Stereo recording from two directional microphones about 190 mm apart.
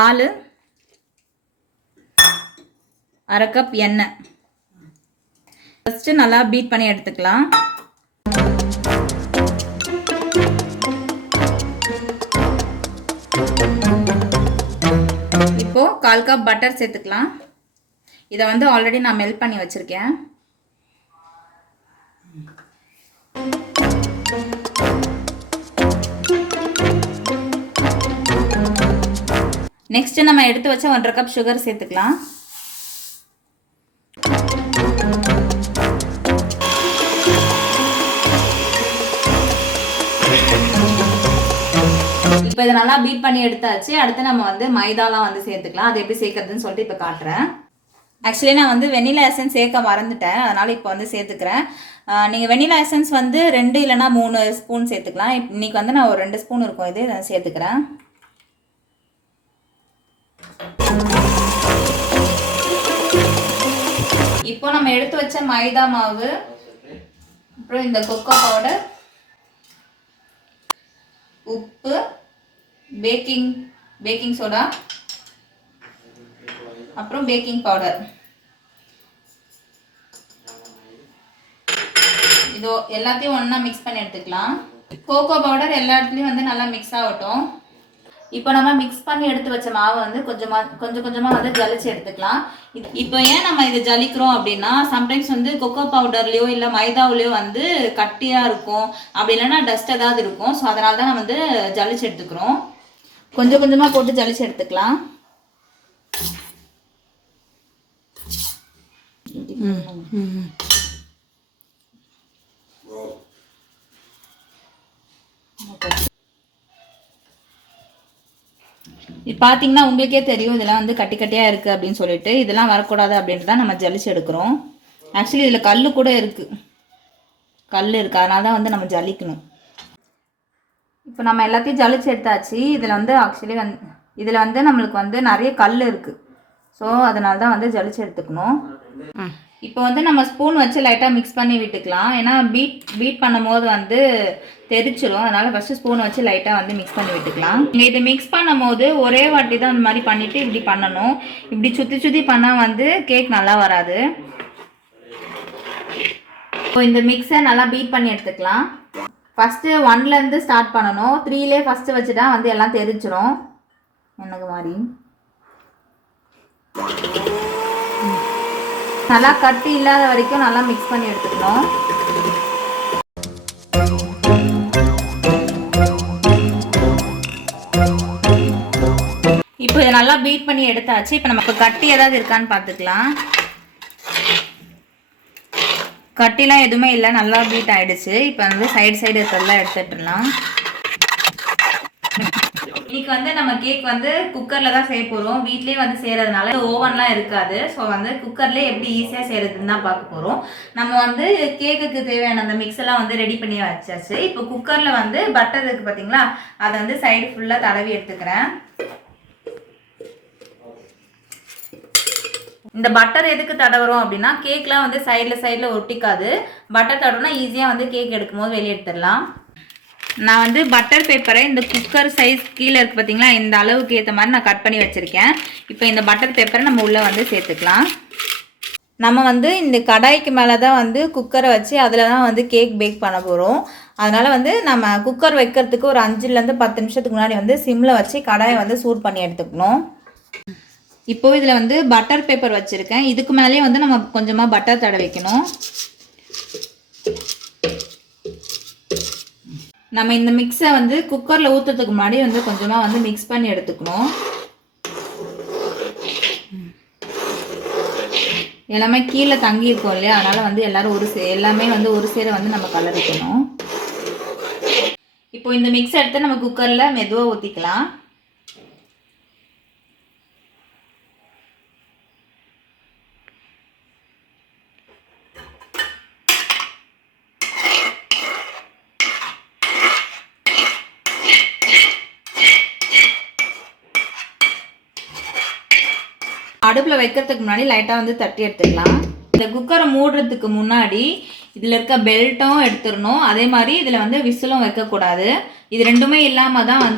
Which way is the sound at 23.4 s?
Centre (ahead or behind).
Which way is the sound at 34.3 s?
Centre (ahead or behind).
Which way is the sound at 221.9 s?
30° right (ahead or behind).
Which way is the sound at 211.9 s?
10° left (ahead or behind).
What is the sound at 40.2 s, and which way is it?
Music, 15° left (ahead or behind).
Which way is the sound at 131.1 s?
5° right (ahead or behind).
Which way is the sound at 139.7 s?
15° right (ahead or behind).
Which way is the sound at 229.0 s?
5° left (ahead or behind).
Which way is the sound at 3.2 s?
55° right (ahead or behind).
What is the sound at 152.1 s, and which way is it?
A woman's voice, 20° right (ahead or behind).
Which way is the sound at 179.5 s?
10° right (ahead or behind).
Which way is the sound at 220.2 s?
30° right (ahead or behind).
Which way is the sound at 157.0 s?
15° right (ahead or behind).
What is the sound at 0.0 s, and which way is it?
Speech, 60° right (ahead or behind).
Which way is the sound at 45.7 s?
10° right (ahead or behind).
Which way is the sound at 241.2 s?
35° right (ahead or behind).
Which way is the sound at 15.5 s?
55° right (ahead or behind).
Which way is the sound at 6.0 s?
60° right (ahead or behind).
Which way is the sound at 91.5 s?
5° right (ahead or behind).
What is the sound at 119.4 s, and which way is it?
A woman's voice, 20° right (ahead or behind).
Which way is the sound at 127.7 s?
25° right (ahead or behind).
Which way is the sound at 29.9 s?
45° right (ahead or behind).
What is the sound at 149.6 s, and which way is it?
A woman's voice, 35° right (ahead or behind).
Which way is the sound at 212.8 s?
15° left (ahead or behind).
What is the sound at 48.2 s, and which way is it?
A woman's voice, 30° right (ahead or behind).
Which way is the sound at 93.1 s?
Centre (ahead or behind).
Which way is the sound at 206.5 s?
20° left (ahead or behind).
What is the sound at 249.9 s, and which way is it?
A woman's voice, 35° right (ahead or behind).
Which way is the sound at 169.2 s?
10° right (ahead or behind).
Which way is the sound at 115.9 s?
15° right (ahead or behind).